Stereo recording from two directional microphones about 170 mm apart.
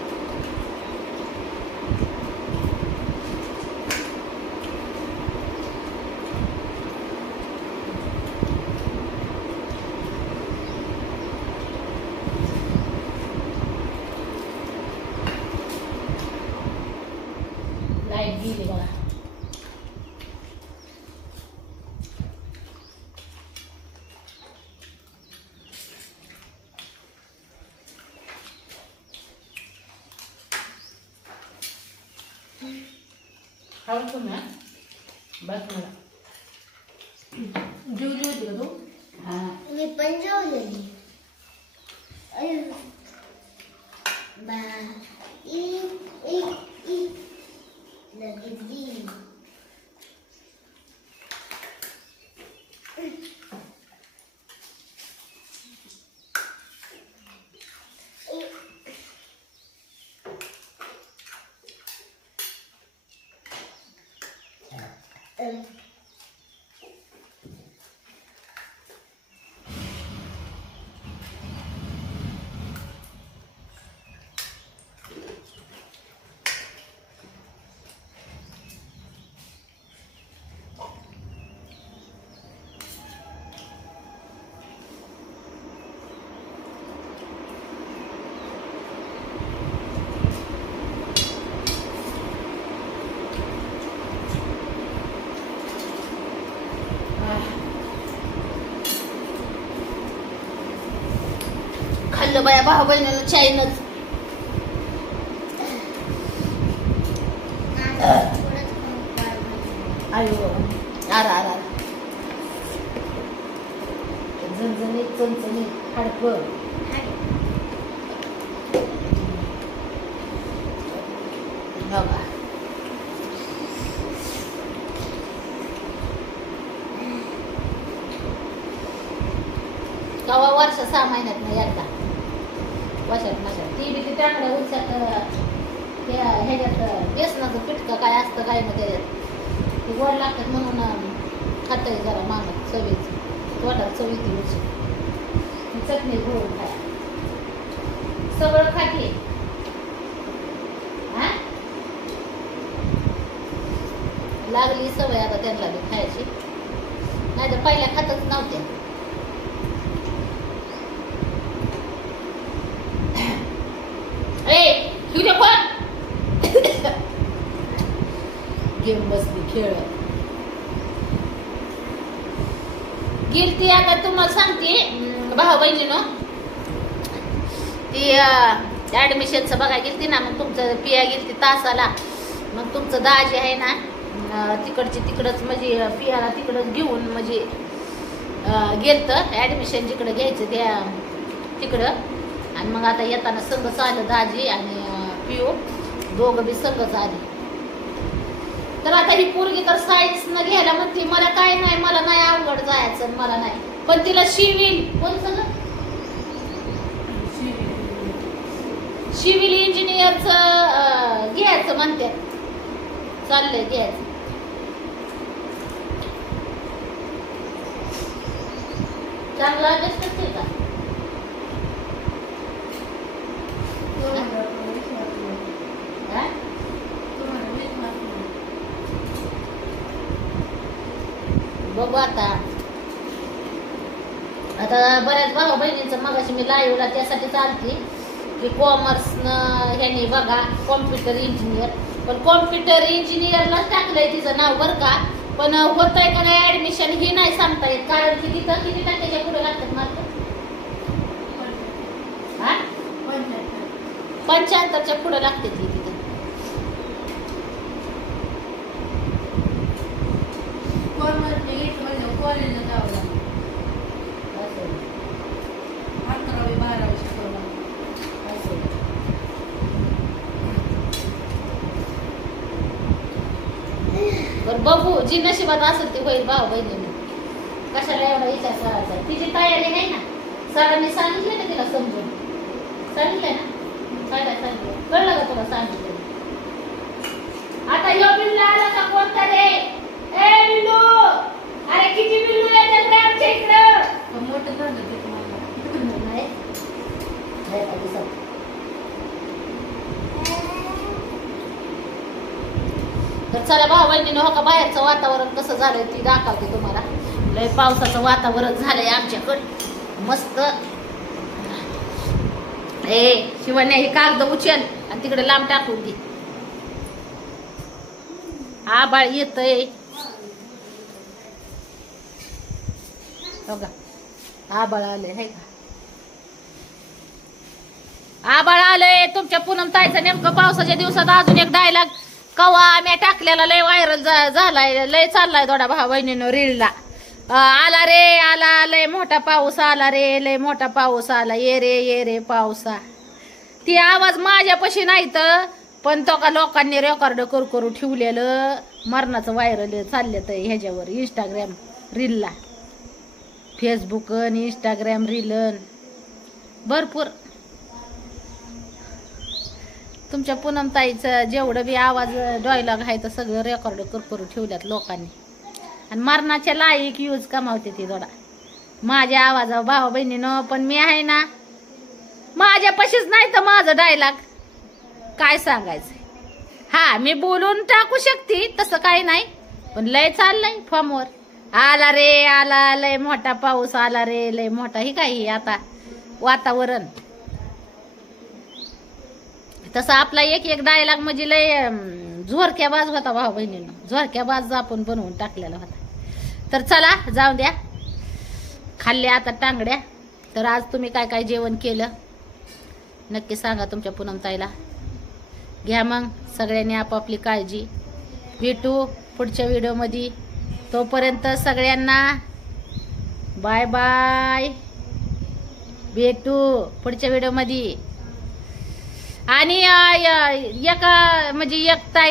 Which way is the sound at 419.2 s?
Centre (ahead or behind).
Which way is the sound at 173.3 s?
25° right (ahead or behind).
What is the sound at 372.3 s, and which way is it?
A woman's voice, 5° left (ahead or behind).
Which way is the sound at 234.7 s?
20° right (ahead or behind).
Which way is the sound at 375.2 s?
Centre (ahead or behind).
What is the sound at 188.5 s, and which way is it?
A woman's voice, centre (ahead or behind).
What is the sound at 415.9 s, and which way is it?
A woman's voice, 5° left (ahead or behind).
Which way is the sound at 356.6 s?
5° left (ahead or behind).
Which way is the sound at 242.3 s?
25° right (ahead or behind).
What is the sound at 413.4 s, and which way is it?
A woman's voice, 5° left (ahead or behind).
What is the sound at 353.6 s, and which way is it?
A woman's voice, 5° left (ahead or behind).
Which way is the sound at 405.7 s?
Centre (ahead or behind).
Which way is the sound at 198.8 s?
25° right (ahead or behind).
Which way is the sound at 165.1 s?
30° right (ahead or behind).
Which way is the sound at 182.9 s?
Centre (ahead or behind).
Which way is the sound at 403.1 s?
Centre (ahead or behind).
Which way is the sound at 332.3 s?
5° left (ahead or behind).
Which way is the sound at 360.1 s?
Centre (ahead or behind).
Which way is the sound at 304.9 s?
25° right (ahead or behind).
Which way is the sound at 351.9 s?
5° left (ahead or behind).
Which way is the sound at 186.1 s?
10° left (ahead or behind).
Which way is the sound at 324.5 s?
15° right (ahead or behind).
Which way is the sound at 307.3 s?
5° left (ahead or behind).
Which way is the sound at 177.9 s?
Centre (ahead or behind).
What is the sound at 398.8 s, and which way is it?
A woman's voice, centre (ahead or behind).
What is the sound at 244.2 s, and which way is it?
A woman's voice, 25° right (ahead or behind).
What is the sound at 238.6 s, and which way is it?
A woman's voice, 25° right (ahead or behind).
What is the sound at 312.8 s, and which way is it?
A woman's voice, 10° right (ahead or behind).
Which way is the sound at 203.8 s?
30° right (ahead or behind).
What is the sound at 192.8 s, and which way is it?
A woman's voice, 5° left (ahead or behind).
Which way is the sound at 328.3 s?
Centre (ahead or behind).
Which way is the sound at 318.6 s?
10° right (ahead or behind).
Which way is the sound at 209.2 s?
25° right (ahead or behind).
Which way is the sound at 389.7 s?
Centre (ahead or behind).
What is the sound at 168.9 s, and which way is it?
A woman's voice, 25° right (ahead or behind).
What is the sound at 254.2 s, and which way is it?
A woman's voice, 25° right (ahead or behind).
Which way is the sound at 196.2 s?
Centre (ahead or behind).